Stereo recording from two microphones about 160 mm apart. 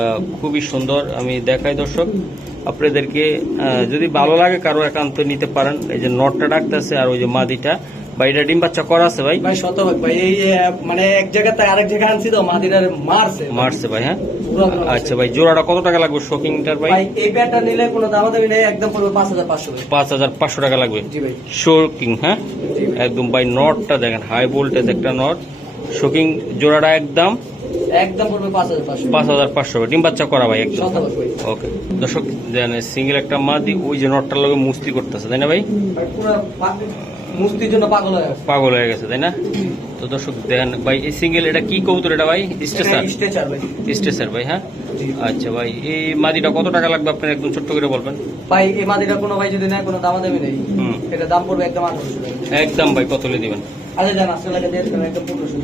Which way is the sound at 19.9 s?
5° left (ahead or behind).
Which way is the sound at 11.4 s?
55° left (ahead or behind).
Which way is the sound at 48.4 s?
30° left (ahead or behind).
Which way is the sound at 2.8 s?
15° left (ahead or behind).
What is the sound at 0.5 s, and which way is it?
Speech, centre (ahead or behind).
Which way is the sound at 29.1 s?
10° left (ahead or behind).